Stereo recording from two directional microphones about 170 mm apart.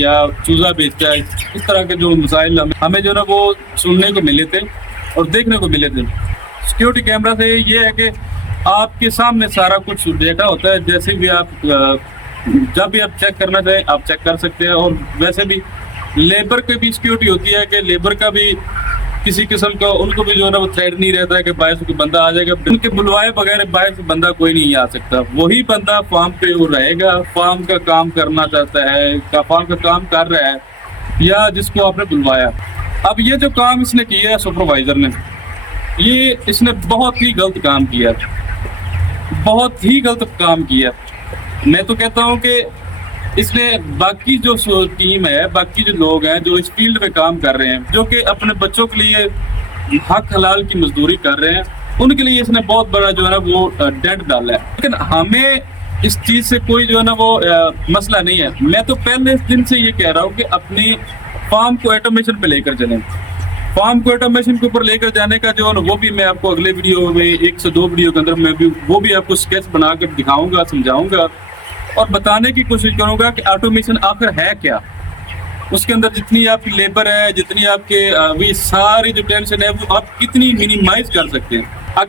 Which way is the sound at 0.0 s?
25° right (ahead or behind).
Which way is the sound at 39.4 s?
20° right (ahead or behind).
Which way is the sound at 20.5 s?
20° right (ahead or behind).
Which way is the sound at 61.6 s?
20° right (ahead or behind).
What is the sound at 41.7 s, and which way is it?
Speech, 20° right (ahead or behind).